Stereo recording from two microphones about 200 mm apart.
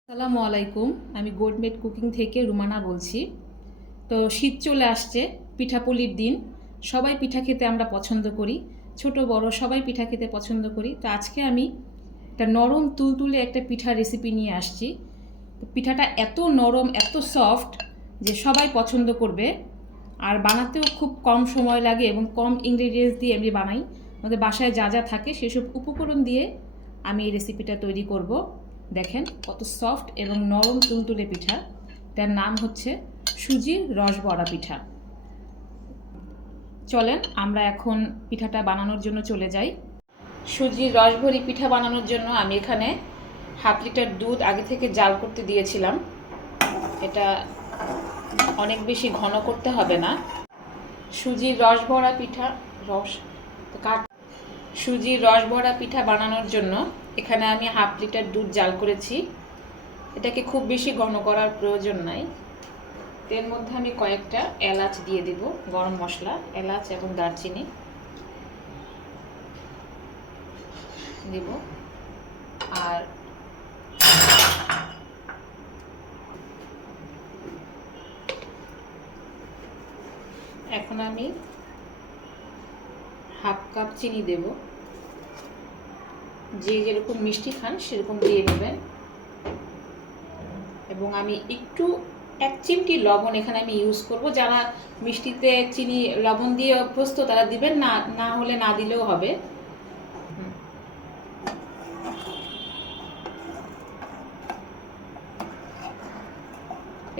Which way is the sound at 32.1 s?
35° left (ahead or behind).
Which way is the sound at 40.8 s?
15° left (ahead or behind).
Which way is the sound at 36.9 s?
35° left (ahead or behind).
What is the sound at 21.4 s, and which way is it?
A woman's voice, 35° left (ahead or behind).